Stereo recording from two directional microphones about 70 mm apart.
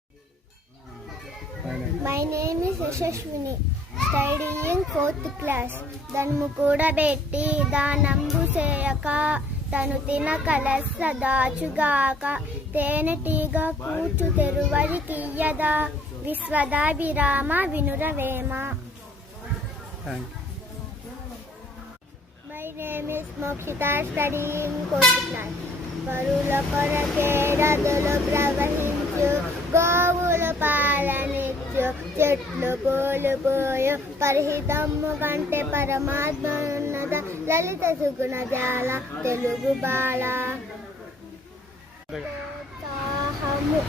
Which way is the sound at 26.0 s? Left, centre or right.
Right.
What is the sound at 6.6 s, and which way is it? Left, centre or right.
Child singing, right.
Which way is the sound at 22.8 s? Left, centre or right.
Right.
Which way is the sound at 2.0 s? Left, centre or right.
Right.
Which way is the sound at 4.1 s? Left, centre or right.
Right.